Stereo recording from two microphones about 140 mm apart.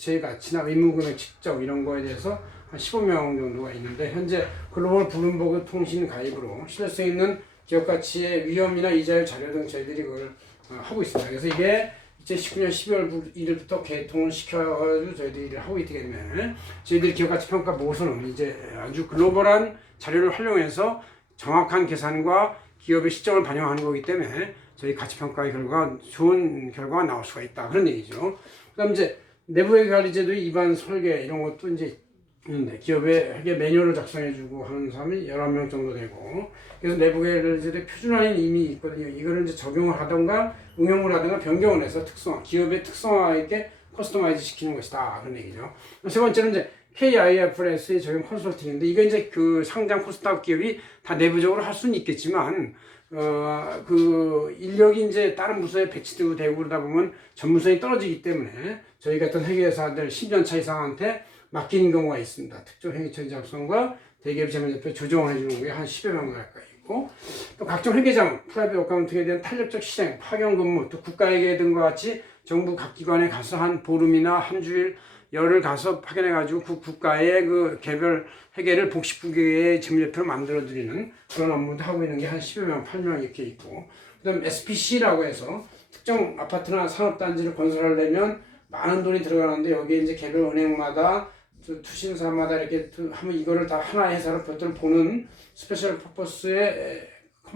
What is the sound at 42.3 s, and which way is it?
Speech, 35° left (ahead or behind).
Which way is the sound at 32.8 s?
10° left (ahead or behind).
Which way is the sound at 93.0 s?
35° left (ahead or behind).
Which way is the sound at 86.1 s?
30° left (ahead or behind).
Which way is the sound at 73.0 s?
20° left (ahead or behind).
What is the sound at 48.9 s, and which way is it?
Speech, 5° left (ahead or behind).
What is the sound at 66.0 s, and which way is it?
Speech, 20° left (ahead or behind).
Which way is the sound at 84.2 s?
20° left (ahead or behind).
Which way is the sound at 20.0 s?
5° left (ahead or behind).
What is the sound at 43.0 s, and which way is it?
Speech, 25° left (ahead or behind).